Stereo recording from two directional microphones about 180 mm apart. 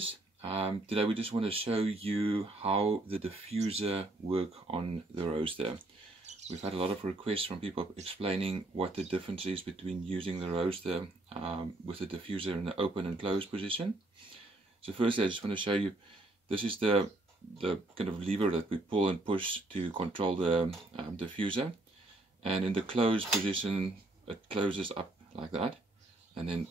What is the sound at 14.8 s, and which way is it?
Speech, 30° right (ahead or behind).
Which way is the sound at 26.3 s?
30° right (ahead or behind).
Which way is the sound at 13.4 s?
30° right (ahead or behind).